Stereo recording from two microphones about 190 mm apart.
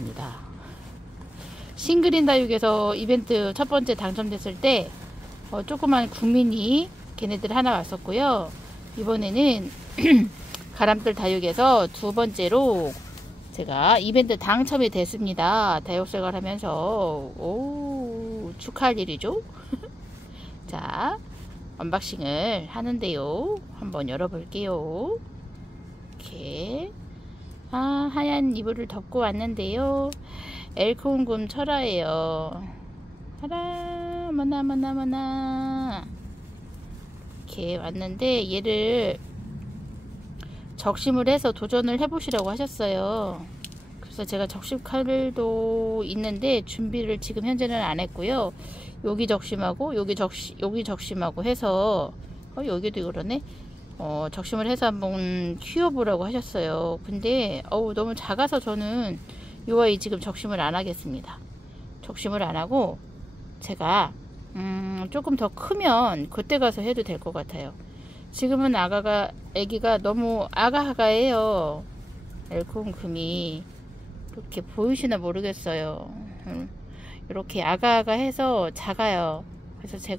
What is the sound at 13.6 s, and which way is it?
Speech, 30° left (ahead or behind).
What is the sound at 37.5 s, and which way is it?
Speech, 5° right (ahead or behind).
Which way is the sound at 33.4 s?
5° right (ahead or behind).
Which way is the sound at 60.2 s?
5° right (ahead or behind).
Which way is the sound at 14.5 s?
10° left (ahead or behind).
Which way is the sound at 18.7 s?
5° right (ahead or behind).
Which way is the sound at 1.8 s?
5° right (ahead or behind).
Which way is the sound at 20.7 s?
5° right (ahead or behind).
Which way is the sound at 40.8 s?
5° right (ahead or behind).